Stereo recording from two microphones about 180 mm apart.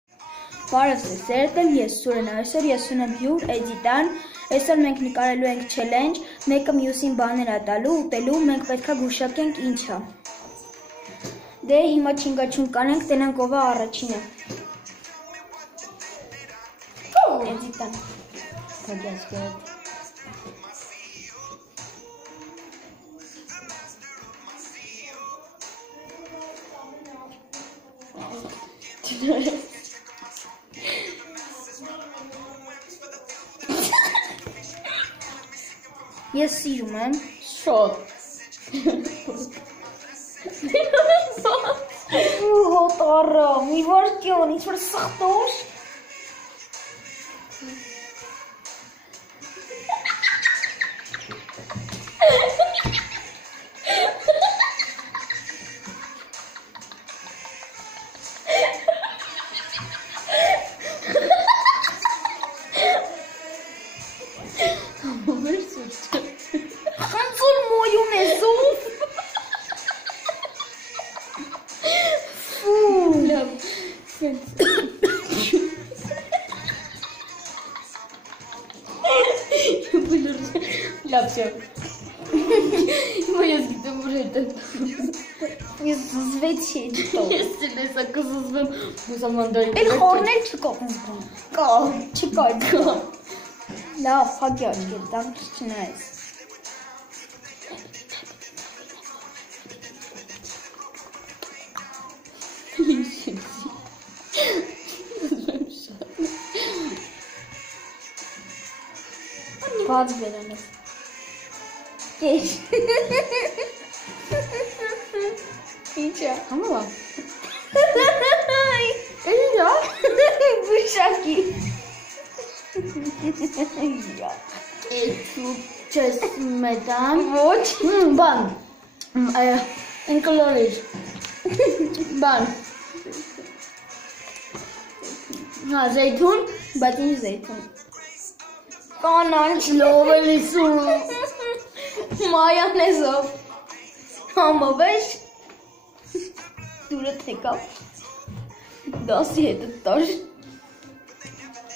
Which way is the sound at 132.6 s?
60° right (ahead or behind).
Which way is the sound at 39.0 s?
60° right (ahead or behind).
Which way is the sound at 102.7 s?
60° right (ahead or behind).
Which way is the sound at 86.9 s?
20° right (ahead or behind).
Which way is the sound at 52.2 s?
20° right (ahead or behind).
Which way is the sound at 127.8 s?
15° right (ahead or behind).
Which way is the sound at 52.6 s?
30° right (ahead or behind).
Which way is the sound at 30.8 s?
30° right (ahead or behind).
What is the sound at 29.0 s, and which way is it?
Music, 25° right (ahead or behind).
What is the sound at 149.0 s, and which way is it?
A woman's voice, 5° left (ahead or behind).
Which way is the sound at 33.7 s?
25° right (ahead or behind).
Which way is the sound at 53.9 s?
35° right (ahead or behind).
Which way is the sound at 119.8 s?
Centre (ahead or behind).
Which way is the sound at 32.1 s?
60° right (ahead or behind).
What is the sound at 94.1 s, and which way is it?
Speech, 5° left (ahead or behind).